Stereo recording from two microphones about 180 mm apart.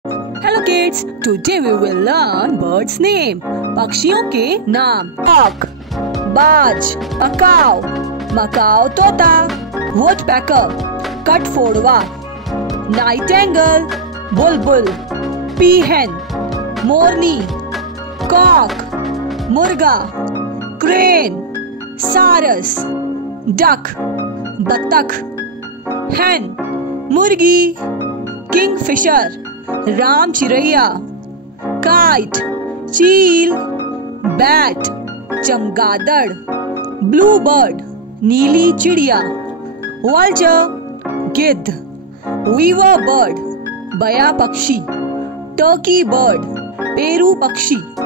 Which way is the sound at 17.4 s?
Centre (ahead or behind).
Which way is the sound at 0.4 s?
65° right (ahead or behind).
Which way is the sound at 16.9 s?
50° right (ahead or behind).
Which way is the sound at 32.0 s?
55° right (ahead or behind).